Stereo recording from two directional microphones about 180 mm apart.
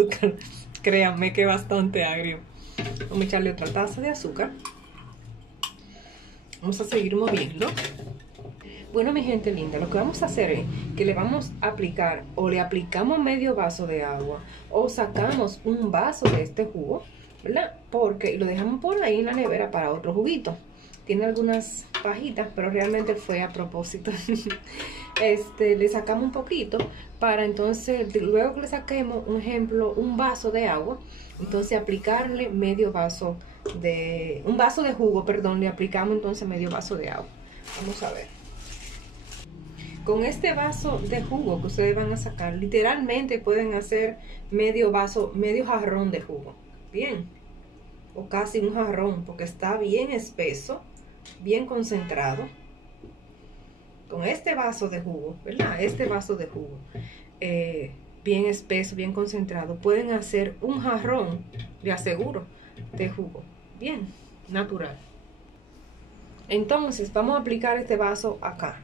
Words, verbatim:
Créanme que bastante agrio. Vamos a echarle otra taza de azúcar. Vamos a seguir moviendo. Bueno, mi gente linda, lo que vamos a hacer es que le vamos a aplicar o le aplicamos medio vaso de agua o sacamos un vaso de este jugo, ¿verdad? Porque y lo dejamos por ahí en la nevera para otro juguito. Tiene algunas pajitas, pero realmente fue a propósito. Este, le sacamos un poquito para entonces, luego que le saquemos, un ejemplo, un vaso de agua, entonces aplicarle medio vaso de, un vaso de jugo, perdón, le aplicamos entonces medio vaso de agua. Vamos a ver. Con este vaso de jugo que ustedes van a sacar, literalmente pueden hacer medio vaso, medio jarrón de jugo. Bien. O casi un jarrón, porque está bien espeso, bien concentrado. Con este vaso de jugo, ¿verdad? Este vaso de jugo, eh, bien espeso, bien concentrado, pueden hacer un jarrón, le aseguro, de jugo. Bien, natural. Entonces, vamos a aplicar este vaso acá.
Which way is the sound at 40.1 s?
55° right (ahead or behind).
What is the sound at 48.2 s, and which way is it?
A woman's voice, 55° right (ahead or behind).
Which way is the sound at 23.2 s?
50° right (ahead or behind).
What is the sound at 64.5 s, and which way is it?
Speech, 40° right (ahead or behind).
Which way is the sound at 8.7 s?
50° right (ahead or behind).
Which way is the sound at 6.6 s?
45° right (ahead or behind).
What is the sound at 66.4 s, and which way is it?
A woman's voice, 40° right (ahead or behind).